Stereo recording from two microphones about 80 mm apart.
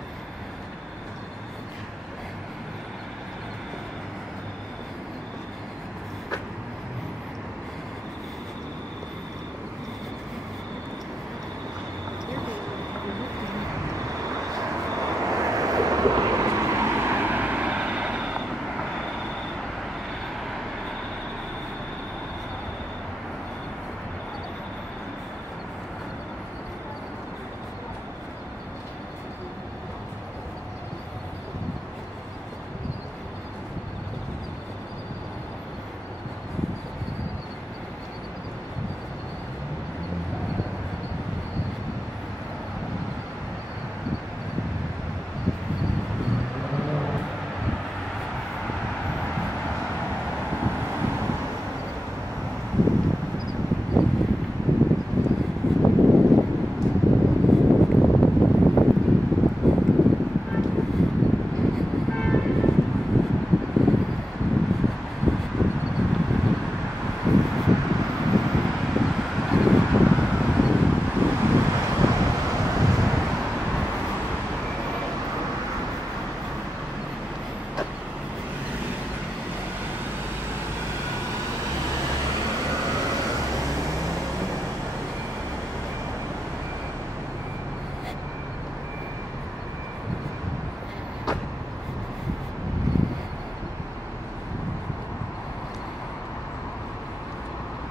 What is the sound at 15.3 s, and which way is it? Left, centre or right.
Vehicle, right.